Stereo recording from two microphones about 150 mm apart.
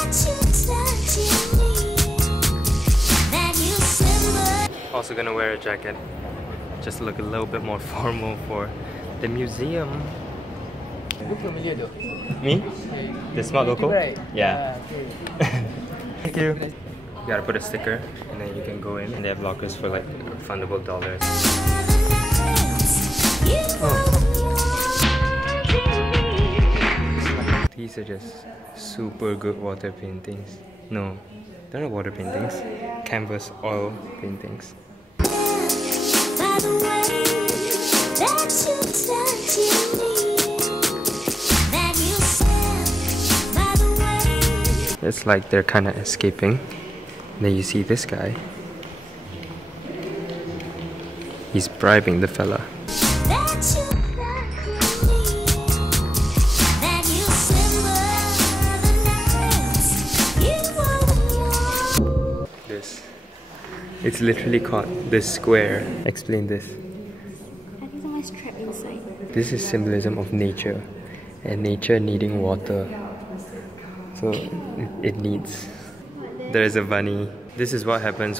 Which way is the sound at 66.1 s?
25° left (ahead or behind).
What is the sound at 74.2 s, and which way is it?
A man's voice, 10° left (ahead or behind).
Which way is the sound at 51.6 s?
Centre (ahead or behind).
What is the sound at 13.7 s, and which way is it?
Speech, 25° left (ahead or behind).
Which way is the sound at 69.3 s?
10° left (ahead or behind).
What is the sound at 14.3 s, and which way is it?
Speech, centre (ahead or behind).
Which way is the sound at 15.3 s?
Centre (ahead or behind).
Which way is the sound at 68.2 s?
60° left (ahead or behind).